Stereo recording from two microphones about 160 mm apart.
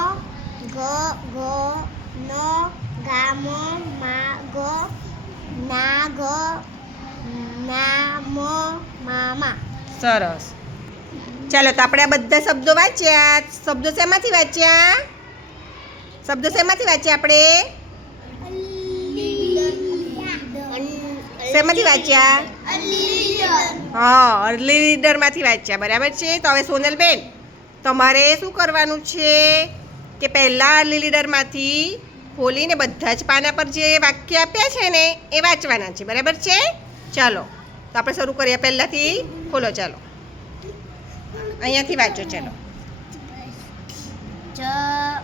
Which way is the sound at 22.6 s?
85° right.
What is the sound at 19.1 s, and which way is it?
Child singing, 75° right (ahead or behind).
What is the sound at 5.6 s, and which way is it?
Child singing, 20° right (ahead or behind).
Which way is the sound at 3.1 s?
45° right (ahead or behind).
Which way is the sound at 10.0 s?
Centre (ahead or behind).